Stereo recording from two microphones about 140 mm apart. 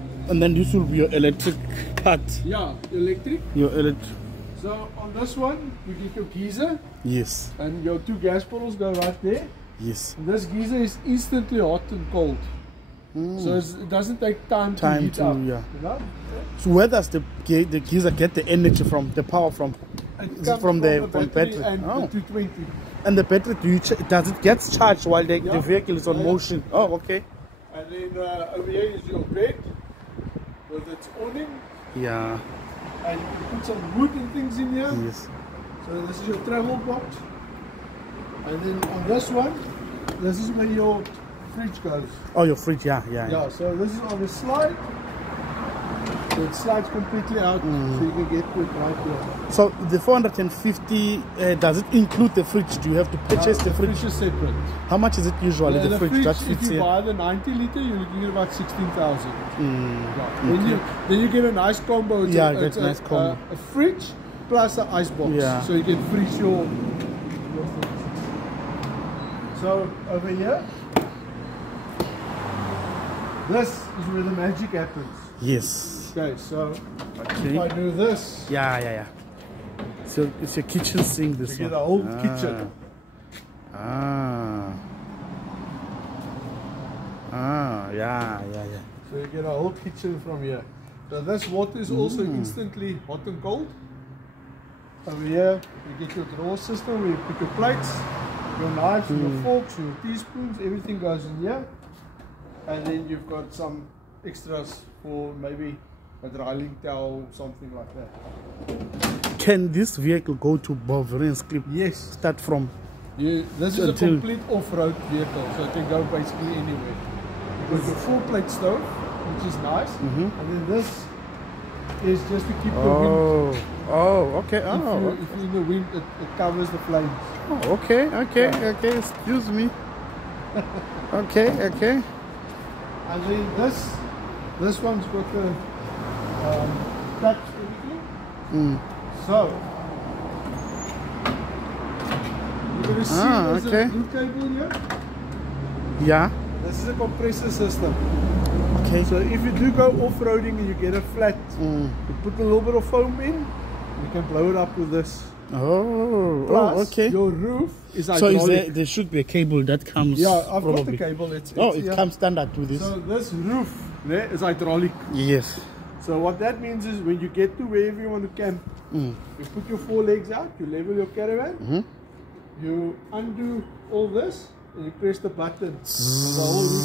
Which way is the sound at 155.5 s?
30° right (ahead or behind).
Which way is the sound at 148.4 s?
25° right (ahead or behind).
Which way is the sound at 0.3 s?
45° right (ahead or behind).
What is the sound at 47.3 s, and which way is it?
Speech, 30° right (ahead or behind).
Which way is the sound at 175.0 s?
30° right (ahead or behind).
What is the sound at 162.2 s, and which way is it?
Speech, 35° right (ahead or behind).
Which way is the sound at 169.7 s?
25° right (ahead or behind).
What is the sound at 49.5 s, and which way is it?
Speech, 25° right (ahead or behind).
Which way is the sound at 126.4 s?
25° right (ahead or behind).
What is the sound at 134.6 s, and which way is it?
Speech, 30° right (ahead or behind).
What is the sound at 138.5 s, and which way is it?
Speech, 25° right (ahead or behind).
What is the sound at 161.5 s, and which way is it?
Speech, 50° right (ahead or behind).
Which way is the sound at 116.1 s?
20° right (ahead or behind).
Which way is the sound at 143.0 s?
25° right (ahead or behind).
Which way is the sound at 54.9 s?
30° right (ahead or behind).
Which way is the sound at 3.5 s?
35° right (ahead or behind).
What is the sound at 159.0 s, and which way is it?
Speech, 65° right (ahead or behind).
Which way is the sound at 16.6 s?
25° right (ahead or behind).